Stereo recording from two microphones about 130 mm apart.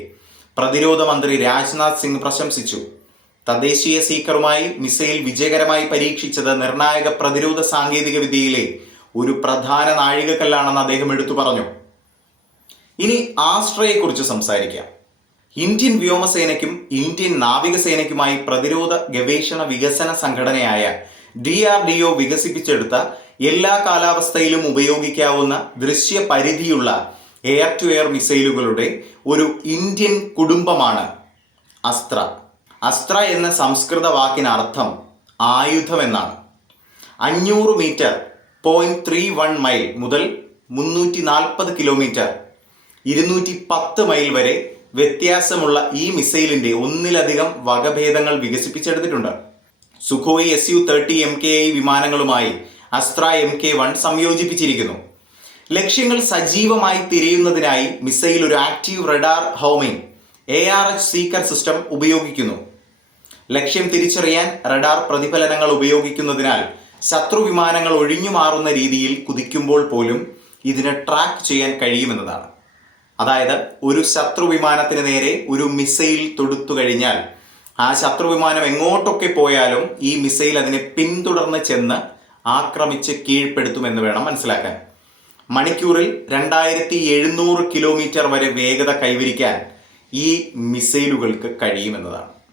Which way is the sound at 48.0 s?
10° left (ahead or behind).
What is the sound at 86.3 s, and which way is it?
Speech, 10° left (ahead or behind).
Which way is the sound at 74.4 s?
5° left (ahead or behind).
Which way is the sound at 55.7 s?
10° left (ahead or behind).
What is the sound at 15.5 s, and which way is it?
Speech, 10° left (ahead or behind).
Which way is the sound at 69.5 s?
10° left (ahead or behind).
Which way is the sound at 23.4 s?
10° left (ahead or behind).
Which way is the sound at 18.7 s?
10° left (ahead or behind).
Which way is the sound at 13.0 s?
15° left (ahead or behind).